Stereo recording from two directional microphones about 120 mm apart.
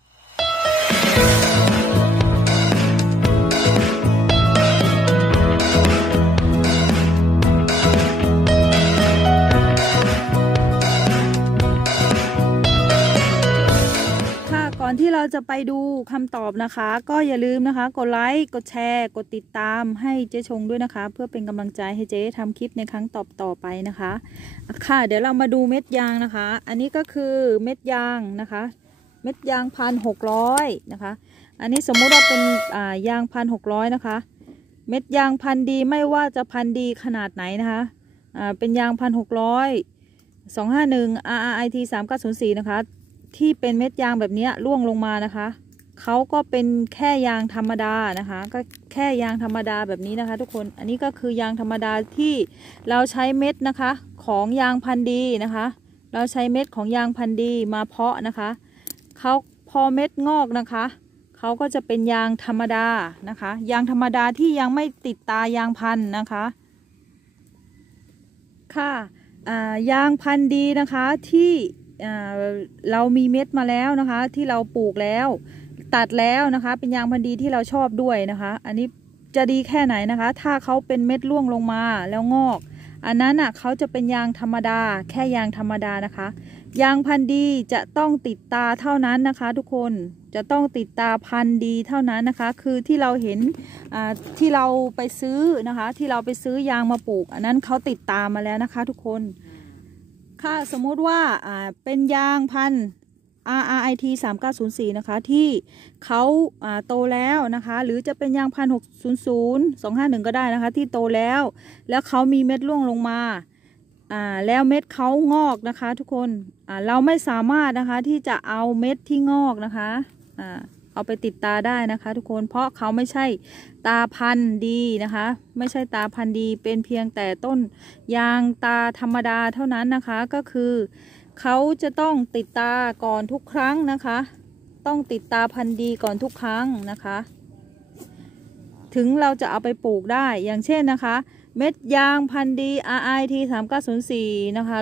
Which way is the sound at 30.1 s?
20° left (ahead or behind).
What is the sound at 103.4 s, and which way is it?
Speech, 45° right (ahead or behind).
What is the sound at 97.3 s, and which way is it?
Speech, 30° right (ahead or behind).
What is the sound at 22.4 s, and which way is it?
Speech, 15° right (ahead or behind).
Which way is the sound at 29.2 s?
25° left (ahead or behind).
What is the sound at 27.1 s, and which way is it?
Speech, 15° right (ahead or behind).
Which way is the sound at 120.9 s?
5° right (ahead or behind).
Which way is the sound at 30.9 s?
5° left (ahead or behind).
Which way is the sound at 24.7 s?
25° right (ahead or behind).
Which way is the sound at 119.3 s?
10° left (ahead or behind).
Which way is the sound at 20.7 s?
5° right (ahead or behind).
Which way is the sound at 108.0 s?
10° right (ahead or behind).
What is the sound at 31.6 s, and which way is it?
Speech, 10° right (ahead or behind).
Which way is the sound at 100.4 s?
30° right (ahead or behind).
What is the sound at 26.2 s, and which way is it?
Speech, 75° right (ahead or behind).